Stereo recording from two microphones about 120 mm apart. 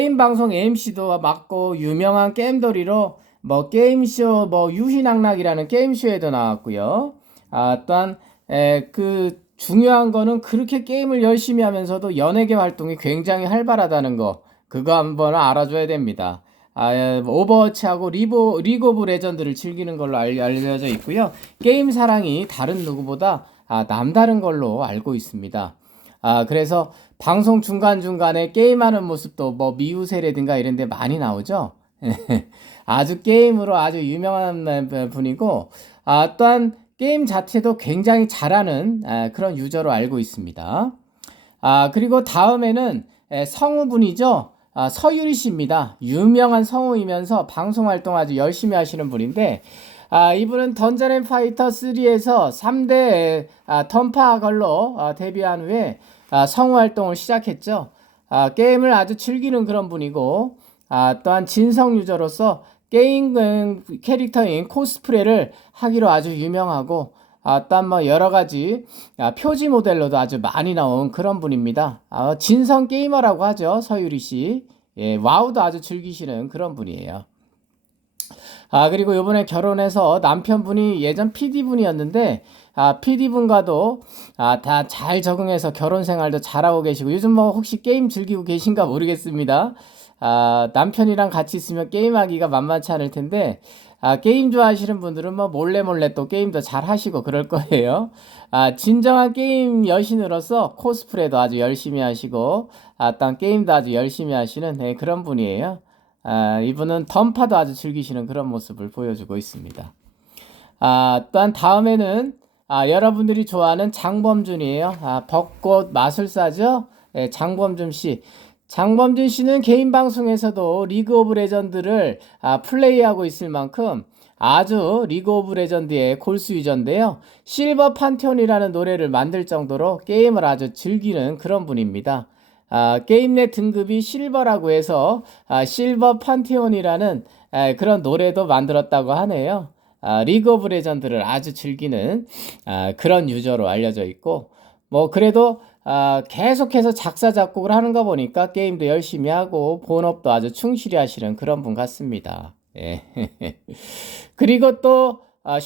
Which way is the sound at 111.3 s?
45° right (ahead or behind).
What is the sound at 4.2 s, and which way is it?
Speech, 80° right.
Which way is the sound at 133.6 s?
55° right (ahead or behind).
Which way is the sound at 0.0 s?
45° right (ahead or behind).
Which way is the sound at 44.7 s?
45° right (ahead or behind).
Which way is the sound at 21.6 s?
50° right (ahead or behind).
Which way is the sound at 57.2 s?
70° right (ahead or behind).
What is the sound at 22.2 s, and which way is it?
Speech, 45° right (ahead or behind).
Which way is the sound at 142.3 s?
55° right (ahead or behind).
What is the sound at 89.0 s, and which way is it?
Speech, 40° right (ahead or behind).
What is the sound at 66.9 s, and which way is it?
Speech, 55° right (ahead or behind).